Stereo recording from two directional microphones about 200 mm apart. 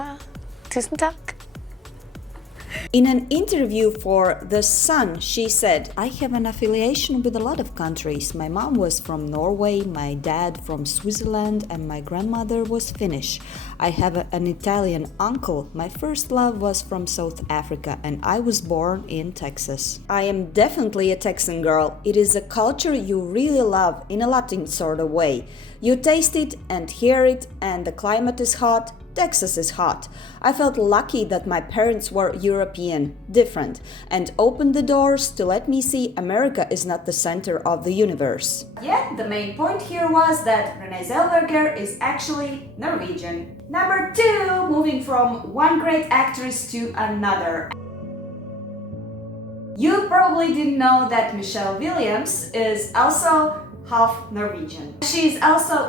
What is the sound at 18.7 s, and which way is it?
A woman's voice, 35° left (ahead or behind).